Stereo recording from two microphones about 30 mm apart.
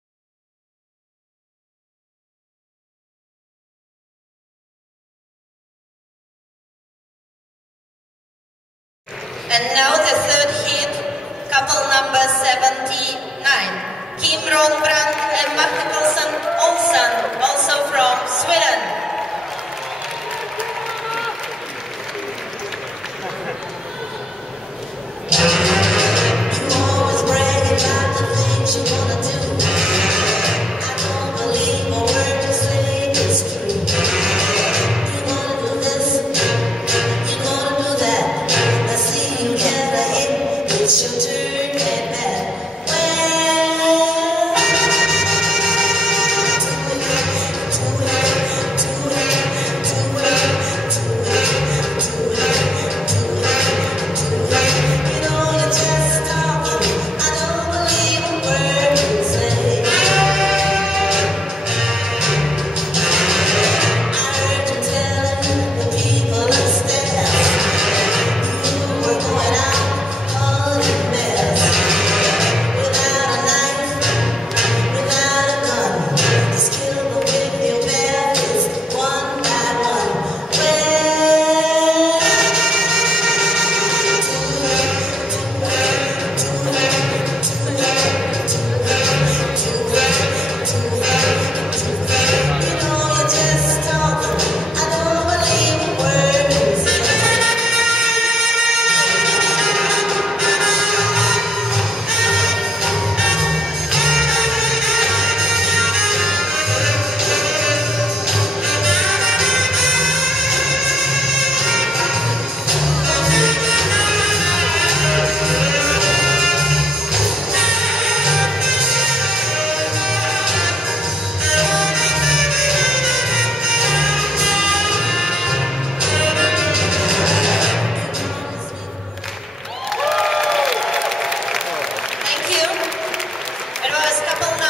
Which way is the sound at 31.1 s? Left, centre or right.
Right.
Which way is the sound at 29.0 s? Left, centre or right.
Centre.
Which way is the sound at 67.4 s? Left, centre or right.
Centre.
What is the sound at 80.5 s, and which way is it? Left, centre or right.
Music, centre.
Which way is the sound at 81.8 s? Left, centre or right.
Right.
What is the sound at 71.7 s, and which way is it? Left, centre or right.
Music, centre.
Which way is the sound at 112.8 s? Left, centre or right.
Centre.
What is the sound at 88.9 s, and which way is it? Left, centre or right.
Music, centre.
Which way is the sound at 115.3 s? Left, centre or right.
Centre.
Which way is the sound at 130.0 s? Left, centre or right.
Centre.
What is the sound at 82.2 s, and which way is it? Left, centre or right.
Fire engine, centre.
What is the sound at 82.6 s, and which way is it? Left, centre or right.
Music, centre.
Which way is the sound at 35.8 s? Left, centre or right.
Centre.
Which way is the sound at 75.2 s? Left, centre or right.
Centre.